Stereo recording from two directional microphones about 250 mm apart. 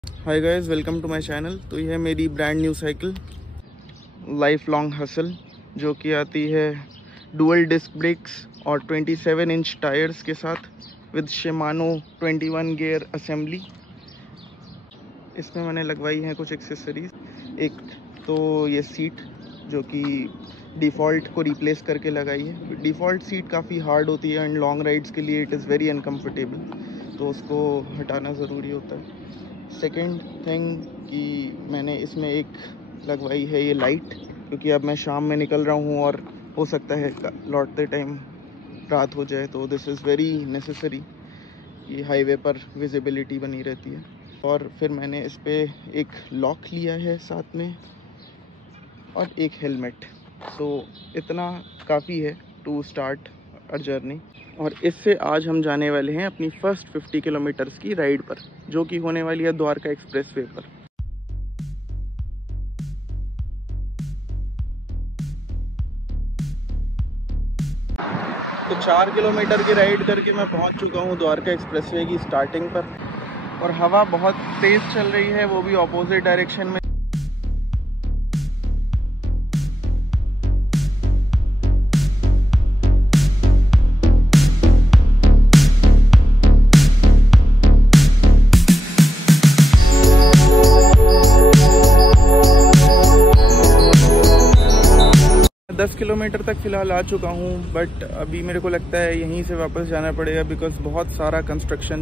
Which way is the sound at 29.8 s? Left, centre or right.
Centre.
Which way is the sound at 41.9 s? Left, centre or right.
Centre.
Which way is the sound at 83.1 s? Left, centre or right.
Centre.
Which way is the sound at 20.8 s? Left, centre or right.
Centre.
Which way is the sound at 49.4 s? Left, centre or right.
Centre.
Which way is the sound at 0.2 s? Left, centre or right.
Centre.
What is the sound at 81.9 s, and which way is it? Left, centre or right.
Music, centre.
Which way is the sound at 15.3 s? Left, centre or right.
Centre.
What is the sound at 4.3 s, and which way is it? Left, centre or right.
Speech, centre.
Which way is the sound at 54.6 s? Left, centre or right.
Centre.